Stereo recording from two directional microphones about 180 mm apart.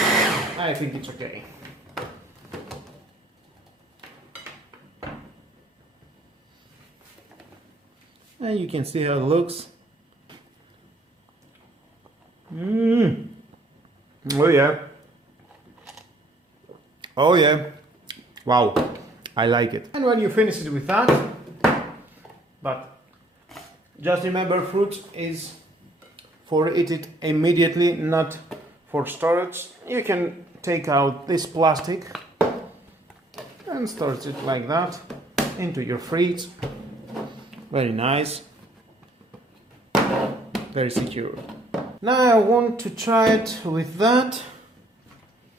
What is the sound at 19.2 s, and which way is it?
Speech, 25° right (ahead or behind).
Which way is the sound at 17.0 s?
25° right (ahead or behind).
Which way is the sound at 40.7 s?
35° right (ahead or behind).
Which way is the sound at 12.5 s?
10° right (ahead or behind).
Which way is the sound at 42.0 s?
20° right (ahead or behind).